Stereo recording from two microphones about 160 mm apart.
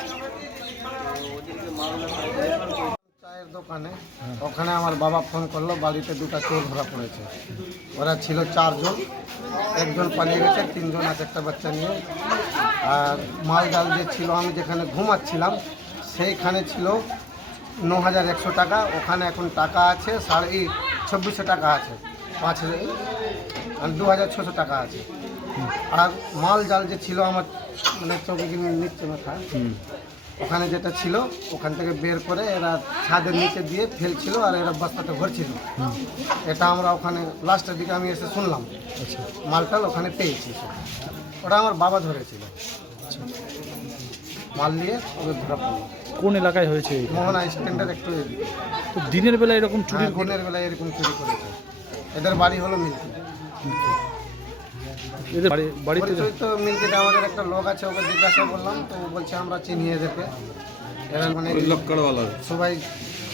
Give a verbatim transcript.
চায়ের দোকানে ওখানে আমার বাবা ফোন করলো, বাড়িতে দুটো চোর ধরা পড়েছে। ওরা ছিল চারজন, একজন পালিয়ে গেছে, তিনজন এক একটা বাচ্চা নিয়ে। আর মাল ডাল যে ছিল, আমি যেখানে ঘুমাচ্ছিলাম সেইখানে ছিল ন হাজার একশো টাকা। ওখানে এখন টাকা আছে সাড়ে চব্বিশশো টাকা আছে, পাঁচ হাজার দু হাজার ছশো টাকা আছে। আর মাল জাল যে ছিল আমার মানে চোখে নিচ্ছে মাথা, ওখানে যেটা ছিল ওখান থেকে বের করে এরা ছাদের নিচে দিয়ে ফেলছিল আর এরা বস্তাতে ভরছিল। এটা আমরা ওখানে লাস্টের দিকে আমি এসে শুনলাম। আচ্ছা, মালটাল ওখানে পেয়েছি, ওটা আমার বাবা ধরেছিল। আচ্ছা, মাল নিয়ে ওদের ধরা পড়লো। কোন এলাকায় হয়েছে? মোহনা স্ট্যান্ডের একটু। তো দিনের বেলা এরকম চুরি? দিনের বেলায় এরকম চুরি করেছে। এদের বাড়ি হলো মিল্কি। এদের বাড়িতে তো মিল্কিতে আমাদের একটা লোক আছে, ওকে জিজ্ঞাসা করলাম তো বলছে আমরা চিনি এদেরকে। এরা মানে সবাই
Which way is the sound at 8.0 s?
25° left (ahead or behind).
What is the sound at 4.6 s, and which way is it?
A man's voice, 20° left (ahead or behind).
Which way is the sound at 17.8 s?
15° left (ahead or behind).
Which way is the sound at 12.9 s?
15° left (ahead or behind).